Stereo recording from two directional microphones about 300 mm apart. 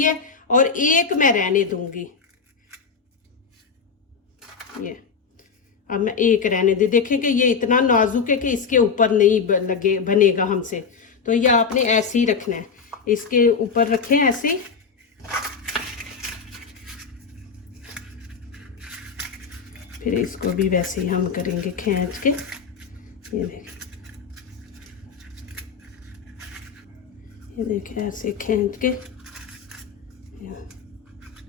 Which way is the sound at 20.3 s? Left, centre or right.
Left.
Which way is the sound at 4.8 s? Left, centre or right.
Left.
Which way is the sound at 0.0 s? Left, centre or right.
Left.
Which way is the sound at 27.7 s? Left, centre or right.
Left.